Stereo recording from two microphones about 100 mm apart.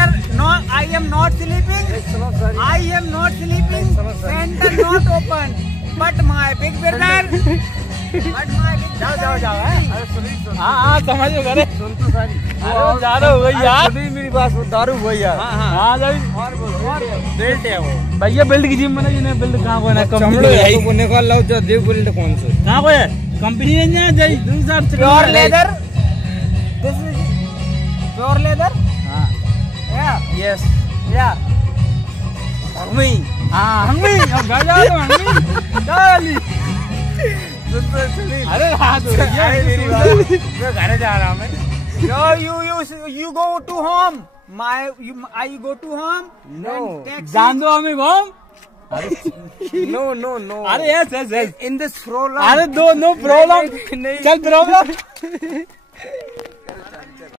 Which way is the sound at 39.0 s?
30° right (ahead or behind).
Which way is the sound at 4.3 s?
30° right (ahead or behind).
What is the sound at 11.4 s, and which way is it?
Speech, 10° right (ahead or behind).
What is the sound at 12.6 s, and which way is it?
Speech, 30° right (ahead or behind).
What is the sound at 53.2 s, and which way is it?
A woman's voice, 30° right (ahead or behind).